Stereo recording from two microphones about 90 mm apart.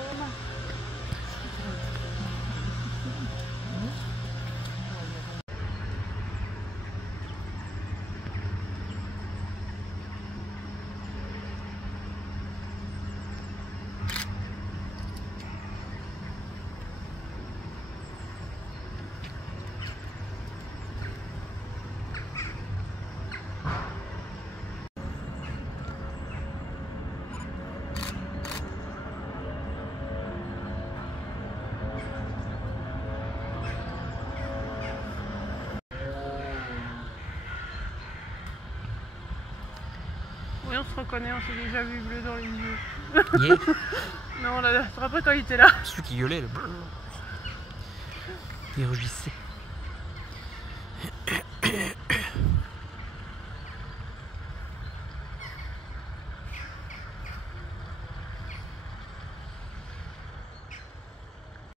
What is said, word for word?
Oui, on se reconnaît, on s'est déjà vu bleu dans les yeux. Yeah. Non, on l'a attrapé quand il était là. Celui qui gueulait, le bleu. Il rugissait.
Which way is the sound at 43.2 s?
Centre (ahead or behind).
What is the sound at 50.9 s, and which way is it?
Throat clearing, centre (ahead or behind).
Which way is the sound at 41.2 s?
15° left (ahead or behind).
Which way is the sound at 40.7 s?
15° left (ahead or behind).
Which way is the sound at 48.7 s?
Centre (ahead or behind).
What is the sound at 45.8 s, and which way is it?
Speech, centre (ahead or behind).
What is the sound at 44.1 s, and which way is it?
Speech, 20° left (ahead or behind).